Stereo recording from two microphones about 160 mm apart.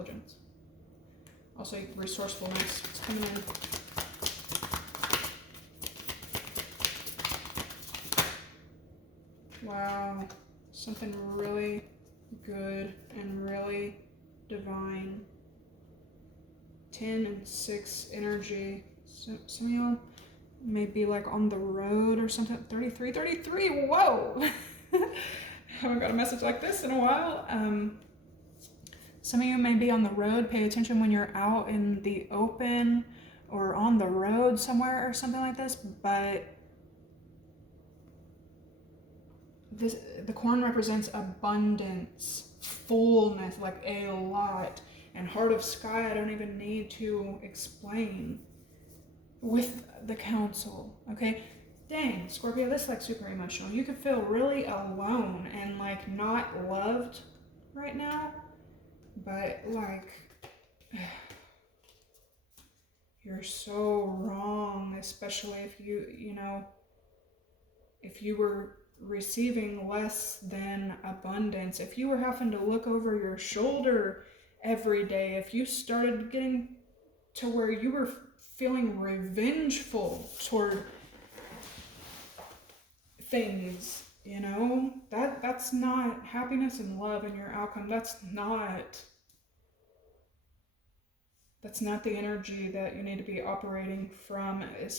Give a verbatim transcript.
intelligence. Also resourcefulness. It's coming in. Wow. Something really good and really divine. ten and six energy. So, some of y'all may be like on the road or something. thirty-three, thirty-three. Whoa. Haven't got a message like this in a while. Um, some of you may be on the road. Pay attention when you're out in the open or on the road somewhere or something like this. But this, the corn represents abundance, fullness, like a lot. And Heart of Sky, I don't even need to explain. With the Council, okay? Dang, Scorpio, this is like super emotional. You could feel really alone and like not loved right now, but like, you're so wrong, especially if you, you know, if you were receiving less than abundance, if you were having to look over your shoulder every day, if you started getting to where you were feeling revengeful toward things, you know, that that's not happiness and love in your outcome. That's not that's not the energy that you need to be operating from. It's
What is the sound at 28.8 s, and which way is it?
Speech, 35° left (ahead or behind).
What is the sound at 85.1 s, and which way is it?
Speech, 40° left (ahead or behind).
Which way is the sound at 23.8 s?
35° left (ahead or behind).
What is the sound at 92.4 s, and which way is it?
Speech, 45° left (ahead or behind).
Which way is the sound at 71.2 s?
40° left (ahead or behind).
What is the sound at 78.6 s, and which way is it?
Speech, 40° left (ahead or behind).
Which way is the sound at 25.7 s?
45° left (ahead or behind).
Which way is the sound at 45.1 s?
40° left (ahead or behind).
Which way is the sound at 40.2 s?
35° left (ahead or behind).